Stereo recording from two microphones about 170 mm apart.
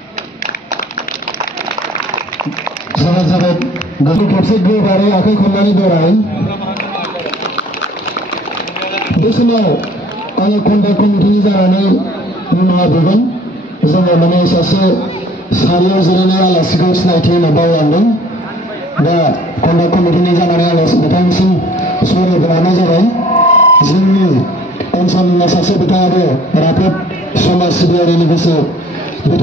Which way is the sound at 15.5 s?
50° left (ahead or behind).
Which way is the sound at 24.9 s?
45° left (ahead or behind).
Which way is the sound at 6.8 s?
75° left (ahead or behind).